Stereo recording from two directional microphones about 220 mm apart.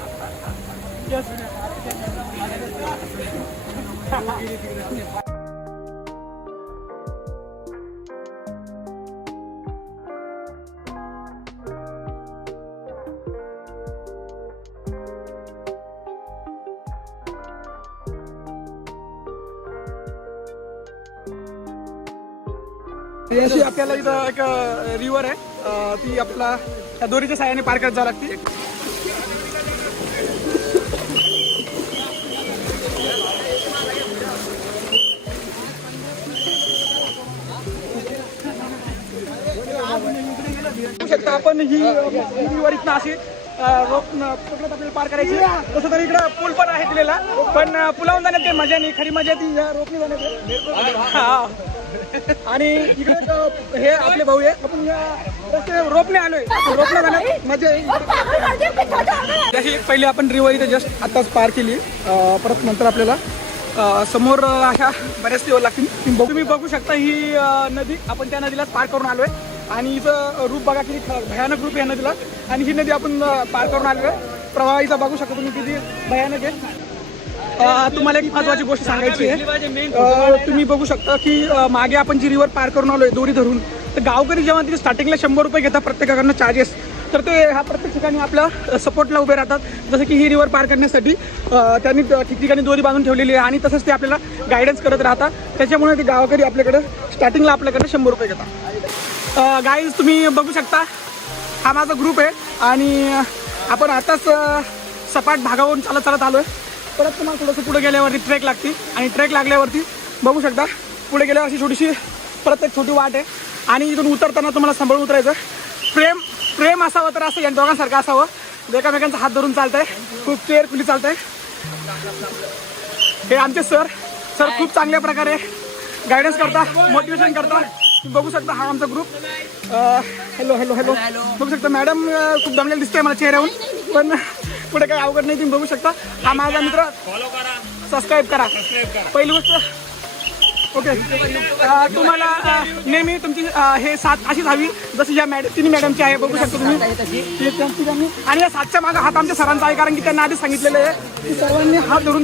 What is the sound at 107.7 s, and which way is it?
Speech, centre (ahead or behind).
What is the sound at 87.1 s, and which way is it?
Speech, centre (ahead or behind).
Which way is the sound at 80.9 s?
Centre (ahead or behind).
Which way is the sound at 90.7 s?
35° right (ahead or behind).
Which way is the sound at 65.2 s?
Centre (ahead or behind).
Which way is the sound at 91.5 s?
15° right (ahead or behind).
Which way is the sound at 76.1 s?
5° right (ahead or behind).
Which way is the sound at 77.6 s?
5° left (ahead or behind).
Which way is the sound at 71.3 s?
5° left (ahead or behind).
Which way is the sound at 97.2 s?
Centre (ahead or behind).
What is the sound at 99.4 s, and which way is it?
Speech, centre (ahead or behind).